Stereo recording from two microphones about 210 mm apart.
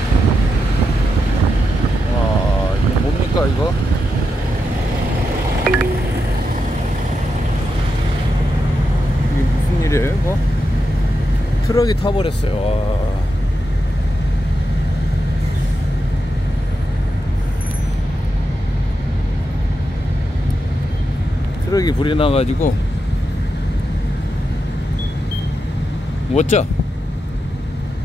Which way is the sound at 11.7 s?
20° left (ahead or behind).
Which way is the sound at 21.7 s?
20° left (ahead or behind).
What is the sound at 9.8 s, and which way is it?
Vehicle, 15° left (ahead or behind).